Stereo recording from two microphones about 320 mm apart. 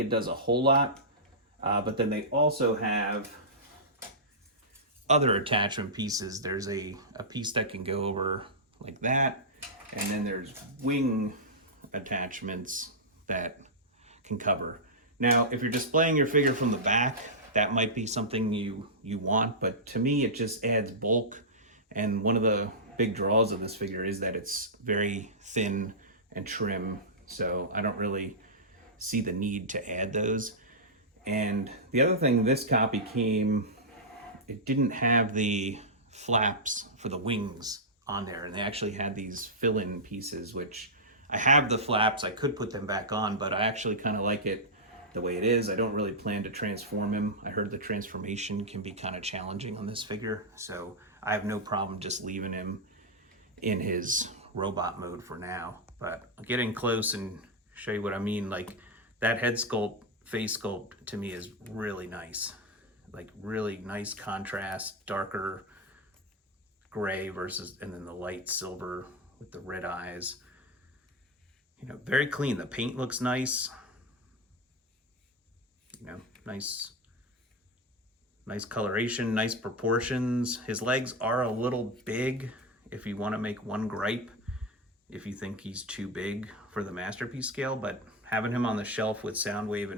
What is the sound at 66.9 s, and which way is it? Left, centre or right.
Speech, centre.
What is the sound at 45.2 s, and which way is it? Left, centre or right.
Speech, right.